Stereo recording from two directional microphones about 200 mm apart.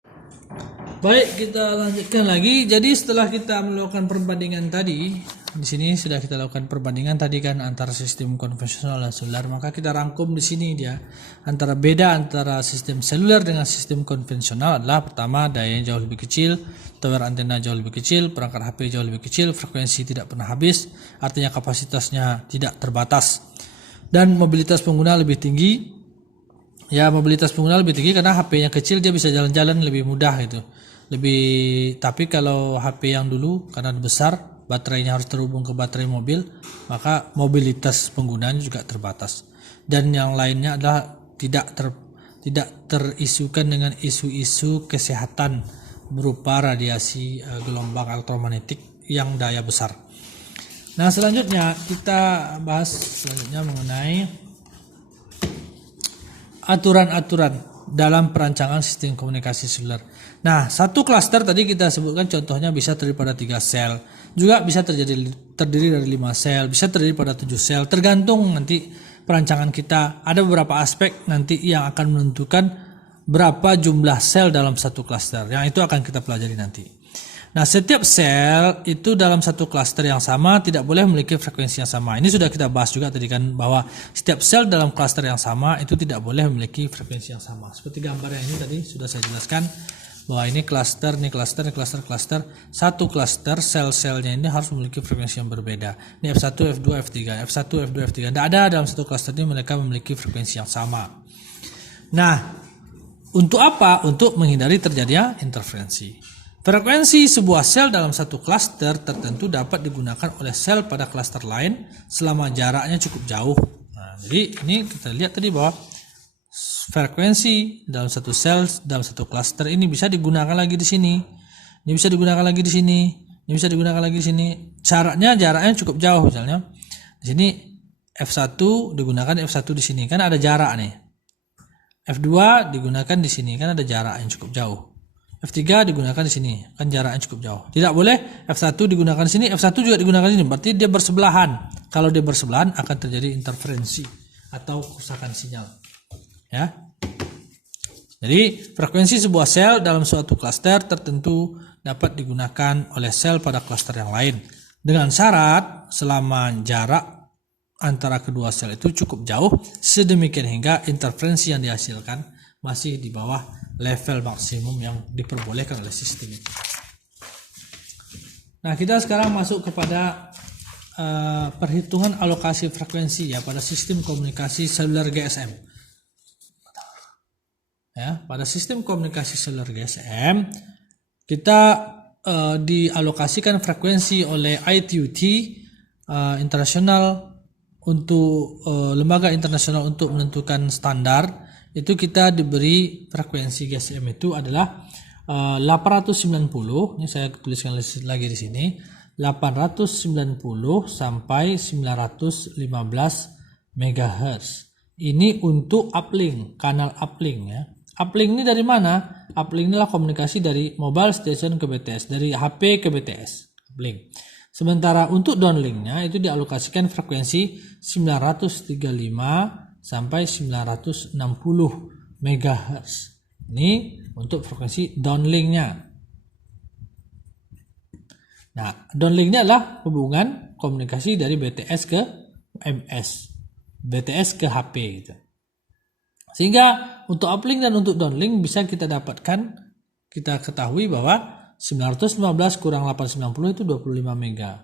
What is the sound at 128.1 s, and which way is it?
Speech, 50° right (ahead or behind).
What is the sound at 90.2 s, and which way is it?
Speech, 50° right (ahead or behind).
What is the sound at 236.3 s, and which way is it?
Speech, 30° right (ahead or behind).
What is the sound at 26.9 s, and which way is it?
Speech, 50° right (ahead or behind).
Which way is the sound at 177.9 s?
50° right (ahead or behind).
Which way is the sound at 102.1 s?
55° right (ahead or behind).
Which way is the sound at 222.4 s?
35° right (ahead or behind).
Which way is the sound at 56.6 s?
50° right (ahead or behind).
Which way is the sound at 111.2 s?
50° right (ahead or behind).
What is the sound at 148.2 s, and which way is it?
Speech, 50° right (ahead or behind).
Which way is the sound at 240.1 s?
50° right (ahead or behind).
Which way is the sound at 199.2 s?
35° right (ahead or behind).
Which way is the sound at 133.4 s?
50° right (ahead or behind).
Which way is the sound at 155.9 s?
55° right (ahead or behind).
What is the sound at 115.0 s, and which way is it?
Speech, 55° right (ahead or behind).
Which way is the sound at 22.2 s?
50° right (ahead or behind).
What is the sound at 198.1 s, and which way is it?
Speech, 45° right (ahead or behind).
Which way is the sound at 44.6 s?
50° right (ahead or behind).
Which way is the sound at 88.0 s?
50° right (ahead or behind).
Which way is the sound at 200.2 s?
30° right (ahead or behind).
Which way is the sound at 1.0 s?
45° right (ahead or behind).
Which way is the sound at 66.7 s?
55° right (ahead or behind).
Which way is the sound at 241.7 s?
30° right (ahead or behind).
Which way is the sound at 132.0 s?
50° right (ahead or behind).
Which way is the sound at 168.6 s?
45° right (ahead or behind).